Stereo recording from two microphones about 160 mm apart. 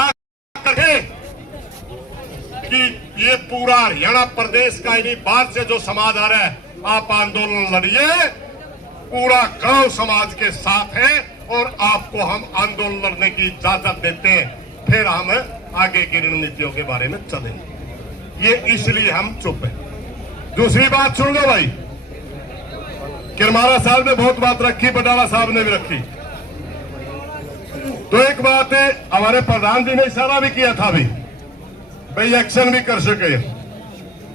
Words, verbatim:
कि ये पूरा हरियाणा प्रदेश का ही नहीं, बाहर से जो समाज आ रहा है, आप आंदोलन लड़िए, पूरा गांव समाज के साथ है और आपको हम आंदोलन लड़ने की इजाजत देते हैं। फिर हम आगे की रणनीतियों के बारे में चलेंगे, ये इसलिए हम चुप हैं। दूसरी बात सुन लो भाई, किरमारा साहब ने बहुत बात रखी, बटाला साहब ने भी रखी, तो एक बात है, हमारे प्रधान जी ने इशारा भी किया था अभी, भाई एक्शन भी कर सके।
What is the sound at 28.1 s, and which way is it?
A man's voice, 20° left (ahead or behind).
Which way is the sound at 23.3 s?
15° left (ahead or behind).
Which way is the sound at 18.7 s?
20° left (ahead or behind).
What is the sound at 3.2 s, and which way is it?
A man's voice, 15° left (ahead or behind).